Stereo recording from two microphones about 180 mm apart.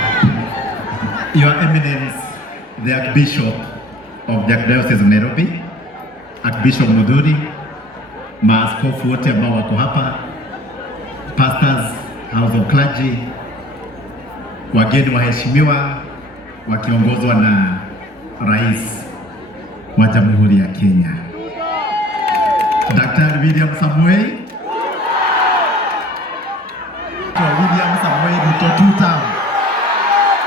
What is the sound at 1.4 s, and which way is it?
A man's voice, 40° left (ahead or behind).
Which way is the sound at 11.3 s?
50° left (ahead or behind).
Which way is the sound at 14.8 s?
55° left (ahead or behind).